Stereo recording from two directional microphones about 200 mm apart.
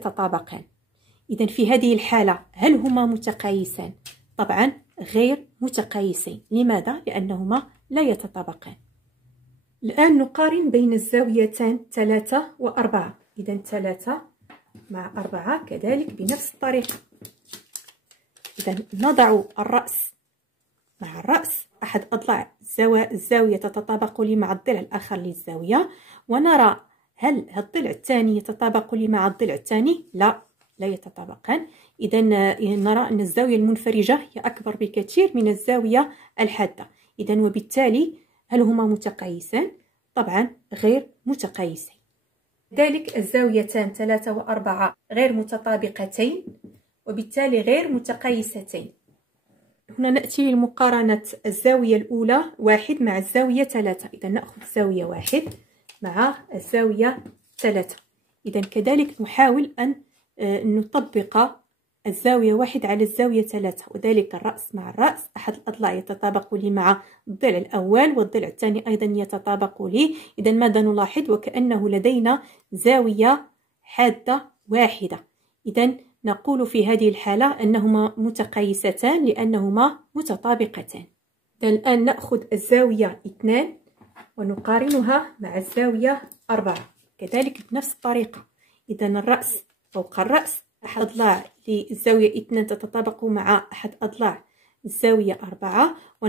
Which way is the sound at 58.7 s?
30° right (ahead or behind).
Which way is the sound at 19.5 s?
35° right (ahead or behind).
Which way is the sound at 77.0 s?
30° right (ahead or behind).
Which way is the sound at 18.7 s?
35° right (ahead or behind).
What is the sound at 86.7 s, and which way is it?
Speech, 35° right (ahead or behind).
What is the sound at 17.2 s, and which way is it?
Typewriter, 20° right (ahead or behind).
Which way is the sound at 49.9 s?
35° right (ahead or behind).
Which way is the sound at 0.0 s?
25° right (ahead or behind).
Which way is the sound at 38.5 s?
30° right (ahead or behind).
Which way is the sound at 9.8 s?
30° right (ahead or behind).